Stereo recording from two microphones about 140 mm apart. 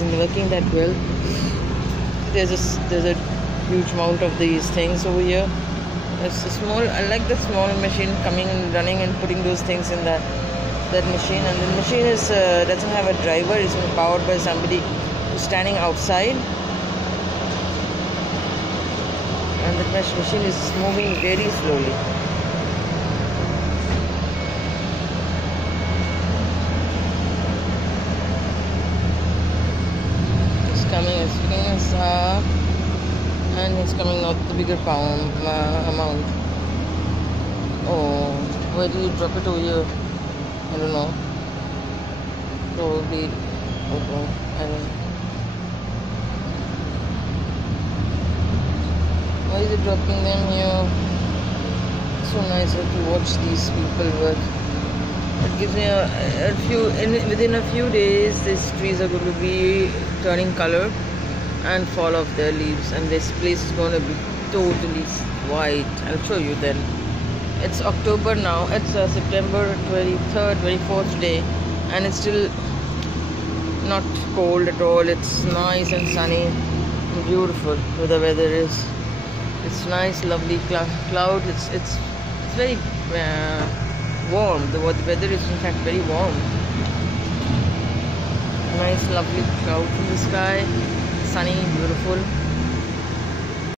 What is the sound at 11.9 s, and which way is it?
Speech, 20° left (ahead or behind).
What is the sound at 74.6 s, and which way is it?
Speech, 10° right (ahead or behind).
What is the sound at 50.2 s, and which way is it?
Vehicle, 30° left (ahead or behind).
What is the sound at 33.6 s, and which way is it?
Vehicle, 35° left (ahead or behind).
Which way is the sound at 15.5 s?
20° left (ahead or behind).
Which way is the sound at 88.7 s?
15° left (ahead or behind).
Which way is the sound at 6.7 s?
5° left (ahead or behind).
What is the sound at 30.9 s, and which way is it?
Vehicle, 30° left (ahead or behind).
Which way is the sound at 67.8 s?
Centre (ahead or behind).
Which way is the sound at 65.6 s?
10° left (ahead or behind).